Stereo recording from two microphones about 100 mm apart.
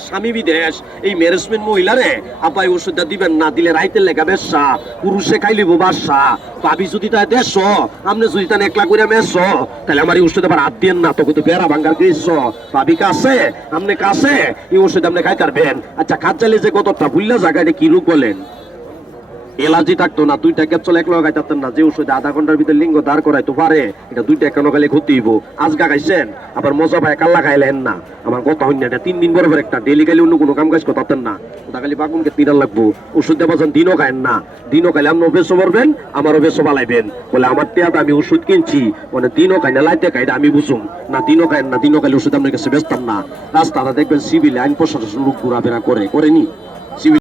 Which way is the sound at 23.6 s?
5° right (ahead or behind).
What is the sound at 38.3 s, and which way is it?
A man's voice, centre (ahead or behind).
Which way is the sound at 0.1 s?
10° right (ahead or behind).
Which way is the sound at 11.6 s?
25° right (ahead or behind).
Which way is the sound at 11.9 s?
10° right (ahead or behind).